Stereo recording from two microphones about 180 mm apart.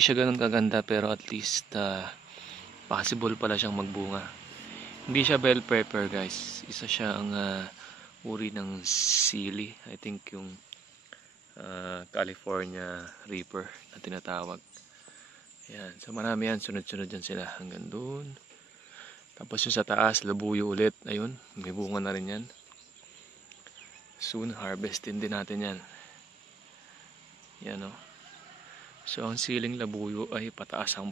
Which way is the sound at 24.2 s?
15° left (ahead or behind).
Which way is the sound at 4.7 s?
10° left (ahead or behind).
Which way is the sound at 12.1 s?
20° left (ahead or behind).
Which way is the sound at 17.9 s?
10° right (ahead or behind).